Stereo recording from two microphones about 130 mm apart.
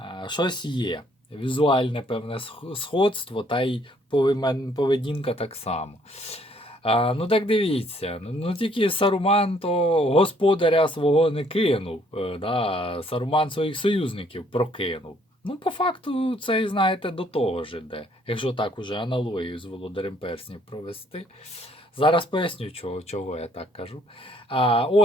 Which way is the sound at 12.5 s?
45° left (ahead or behind).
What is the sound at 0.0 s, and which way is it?
Speech, 40° left (ahead or behind).